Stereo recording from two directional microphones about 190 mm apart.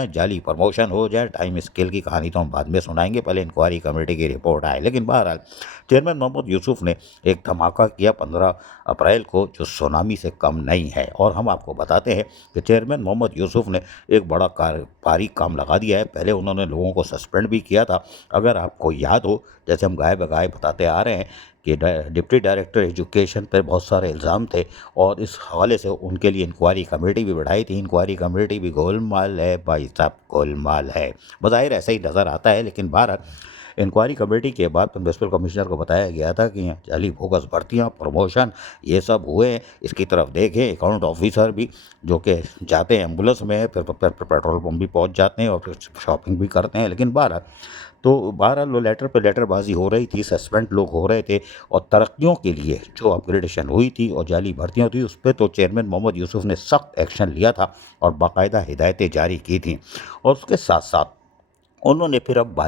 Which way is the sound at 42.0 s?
35° left (ahead or behind).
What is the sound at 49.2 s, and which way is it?
Speech, 40° left (ahead or behind).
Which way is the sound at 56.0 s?
30° left (ahead or behind).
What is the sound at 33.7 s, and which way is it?
Speech, 25° left (ahead or behind).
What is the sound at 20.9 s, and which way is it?
Speech, 30° left (ahead or behind).